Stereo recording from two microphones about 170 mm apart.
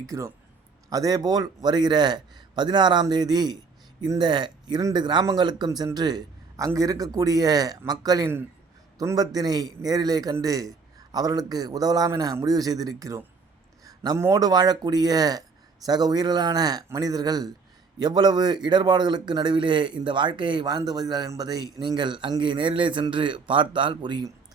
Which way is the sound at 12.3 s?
20° right (ahead or behind).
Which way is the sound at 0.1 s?
15° right (ahead or behind).